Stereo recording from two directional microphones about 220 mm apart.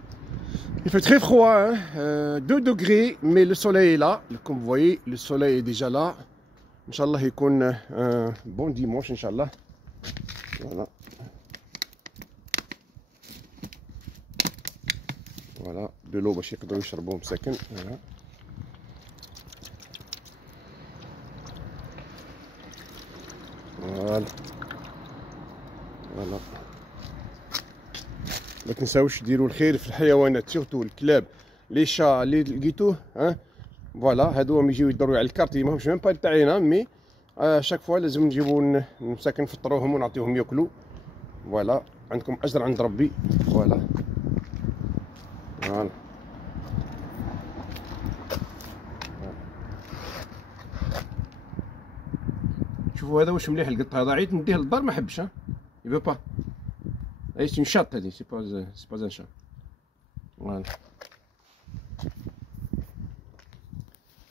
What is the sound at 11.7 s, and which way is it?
Tearing, 45° right (ahead or behind).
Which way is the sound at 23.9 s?
15° right (ahead or behind).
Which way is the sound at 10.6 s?
20° right (ahead or behind).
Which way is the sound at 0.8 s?
5° right (ahead or behind).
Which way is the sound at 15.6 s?
10° right (ahead or behind).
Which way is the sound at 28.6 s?
10° right (ahead or behind).